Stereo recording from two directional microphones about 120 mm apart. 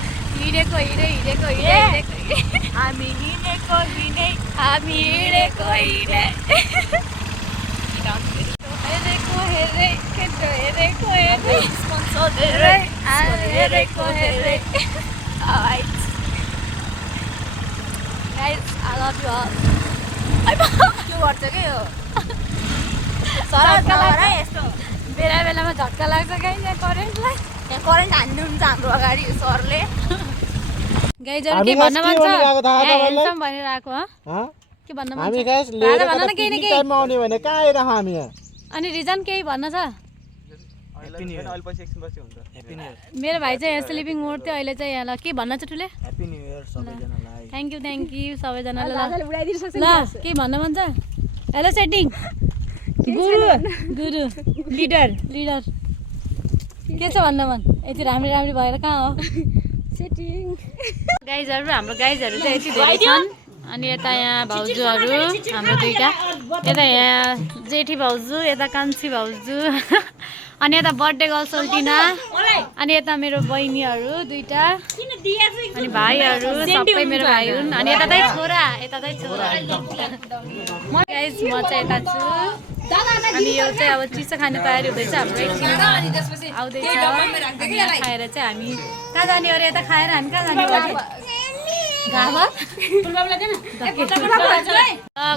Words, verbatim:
हीरे को हीरे हीरे को हीरे हीरे को हीरे आमी हीरे को हीरे आमी हीरे को हीरे हीरे को हीरे के हीरे को हीरे स्पॉन्सर हीरे हीरे को हीरे alright guys I love you all के गर्छ के यो झट्का लाग्छ यस्तो बेला बेलामा झट्का लाग्छ गाइस यहाँ करेन्टलाई यहाँ करेन्ट हान्नुहुन्छ हाम्रो अगाडि सरले गाइस अरु के भन्न मन छ हेन्सम भनिराको ह के भन्न मन छ हामी गाइस लिएर भन्न न केही न केही टाइममा आउने भने कहाँ आइरह हामी अनि रिजन केही भन्न छ ह्यापी न्यू इयर अहिले पछि एकछिन पछि हुन्छ ह्यापी न्यू इयर मेरो भाइ चाहिँ यहाँ स्लिपिङ मोड थियो अहिले चाहिँ यहाँ ल के भन्न छ ठुले ह्यापी न्यू इयर सबैजनालाई थ्यांक यू थ्यांक यू सबैजनालाई ल दादाले उडाइदिन सक्छ नि के भन्न मन छ हेलो सेटिङ गुरु गुरु लिडर लिडर के छ भन्न मन यति राम्री राम्री भएर कहाँ हो सेटिङ गाइजहरु हाम्रो गाइजहरु चाहिँ यति धेरै छन् अनि यता यहाँ भाउजूहरु हाम्रो दुईटा यता यहाँ जेठी भाउजू यता कान्छी भाउजू अनि यता बर्थडे गर्ल सल्टिना अनि यता मेरो बहिनीहरु दुईटा अनि भाइहरु सबै मेरो भाइ हुन् अनि यता चाहिँ छोरा यता चाहिँ छोरा गाइस म चाहिँ यता छु अनि यो चाहिँ अब चिसो खाने तयारी हुँदैछ हाम्रो एकछिन आउँदैछ खाएर चाहिँ हामी कहाँ जाने अरे यता खाएर हामी कहाँ जाने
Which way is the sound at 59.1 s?
30° left (ahead or behind).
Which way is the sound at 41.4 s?
20° left (ahead or behind).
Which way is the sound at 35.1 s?
45° left (ahead or behind).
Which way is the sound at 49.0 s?
35° right (ahead or behind).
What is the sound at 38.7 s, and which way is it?
Speech, centre (ahead or behind).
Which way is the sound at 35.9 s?
Centre (ahead or behind).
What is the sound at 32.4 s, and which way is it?
Music, 70° left (ahead or behind).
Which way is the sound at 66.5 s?
35° left (ahead or behind).